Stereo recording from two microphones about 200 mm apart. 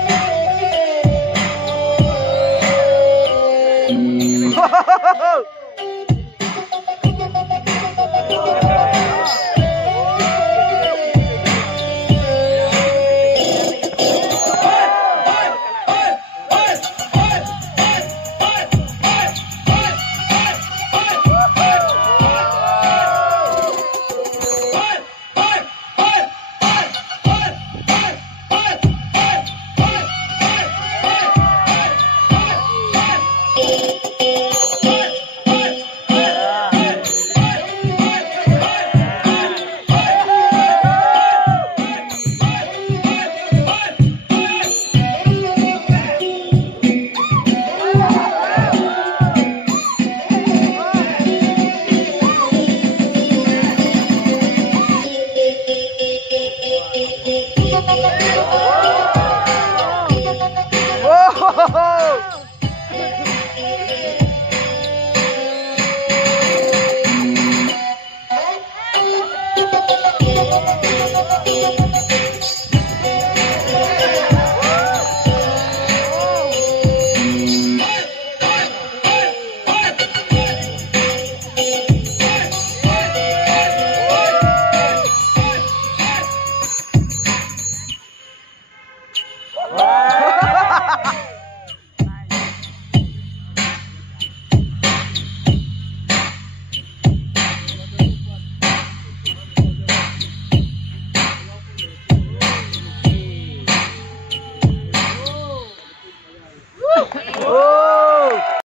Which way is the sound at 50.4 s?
20° right (ahead or behind).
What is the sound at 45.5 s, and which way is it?
Music, 25° right (ahead or behind).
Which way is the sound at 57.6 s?
25° right (ahead or behind).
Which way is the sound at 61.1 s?
5° right (ahead or behind).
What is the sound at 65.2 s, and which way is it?
Music, 25° right (ahead or behind).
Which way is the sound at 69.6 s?
25° right (ahead or behind).